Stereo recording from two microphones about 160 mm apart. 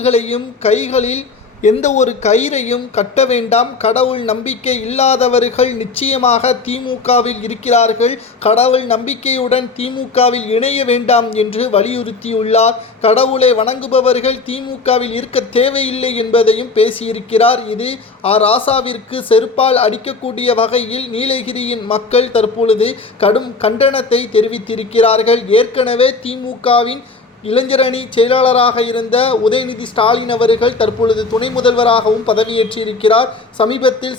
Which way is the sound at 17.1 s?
35° left (ahead or behind).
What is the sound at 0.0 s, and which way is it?
Speech, 40° left (ahead or behind).